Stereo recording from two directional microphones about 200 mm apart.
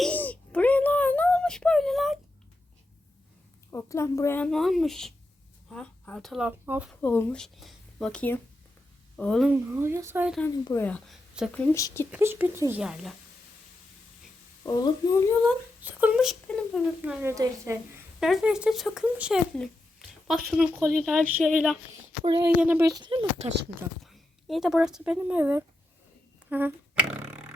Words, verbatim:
Buraya ne, ne olmuş böyle lan? Yok lan, buraya ne olmuş? Ha, her taraf mahvolmuş. Bakayım. Oğlum ne oluyor saydan buraya? Sökülmüş gitmiş bütün yerler. Oğlum ne oluyor lan? Sökülmüş benim bölüm neredeyse. Neredeyse sökülmüş evim. Başının koliler şeyler. Buraya yine birisi mi taşınacak? İyi de burası benim evim. Ha.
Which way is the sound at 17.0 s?
10° right (ahead or behind).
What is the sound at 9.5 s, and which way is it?
Speech, 10° right (ahead or behind).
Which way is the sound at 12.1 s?
10° right (ahead or behind).